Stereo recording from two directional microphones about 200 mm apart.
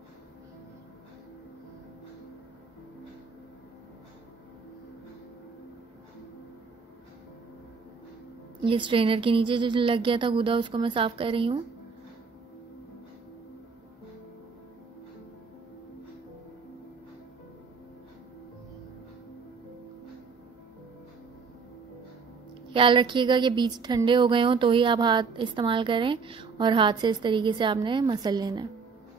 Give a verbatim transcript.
ये स्ट्रेनर के नीचे जो लग गया था गुदा, उसको मैं साफ कर रही हूँ। ख्याल रखिएगा कि बीज ठंडे हो गए हों तो ही आप हाथ इस्तेमाल करें, और हाथ से इस तरीके से आपने मसल लेना है।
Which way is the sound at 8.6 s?
25° right (ahead or behind).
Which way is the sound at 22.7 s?
25° right (ahead or behind).